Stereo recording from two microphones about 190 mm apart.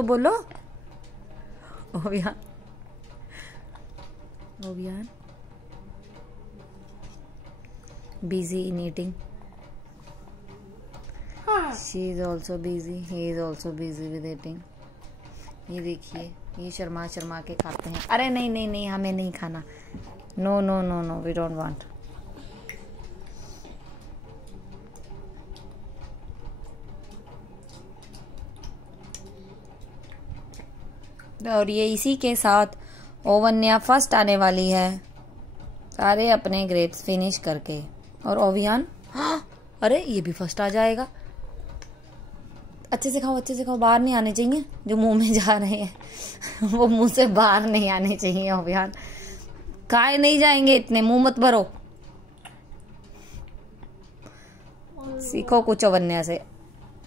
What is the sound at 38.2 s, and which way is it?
A woman's voice, 20° right (ahead or behind).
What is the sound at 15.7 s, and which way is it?
Speech, 10° right (ahead or behind).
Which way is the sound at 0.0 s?
15° right (ahead or behind).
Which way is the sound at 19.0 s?
15° right (ahead or behind).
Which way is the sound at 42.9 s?
20° right (ahead or behind).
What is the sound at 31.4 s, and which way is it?
A woman's voice, 10° right (ahead or behind).